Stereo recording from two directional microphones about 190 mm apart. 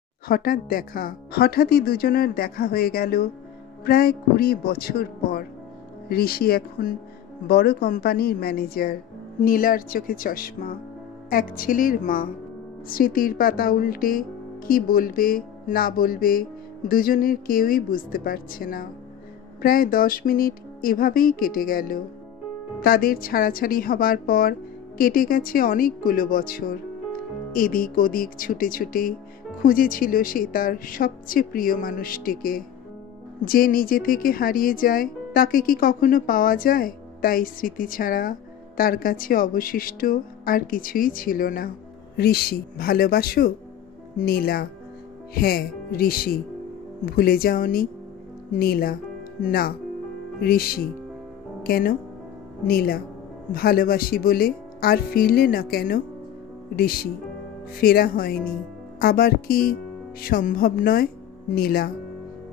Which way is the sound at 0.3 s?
50° left (ahead or behind).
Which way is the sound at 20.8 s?
50° left (ahead or behind).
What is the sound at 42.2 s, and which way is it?
Speech, 55° left (ahead or behind).